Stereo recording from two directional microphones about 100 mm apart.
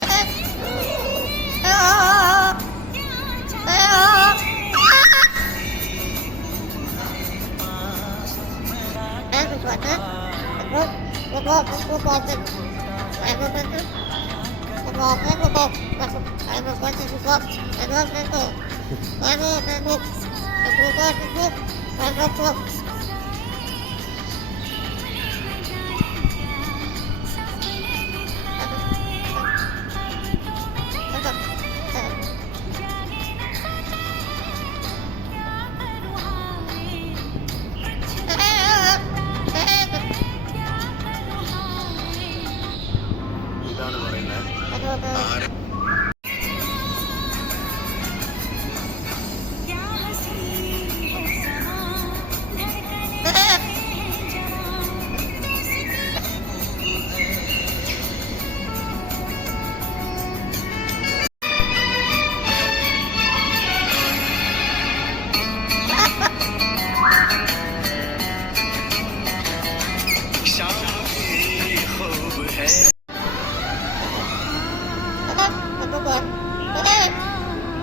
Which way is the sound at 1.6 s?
30° right (ahead or behind).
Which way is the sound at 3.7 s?
30° right (ahead or behind).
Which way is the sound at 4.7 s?
30° right (ahead or behind).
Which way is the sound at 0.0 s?
30° right (ahead or behind).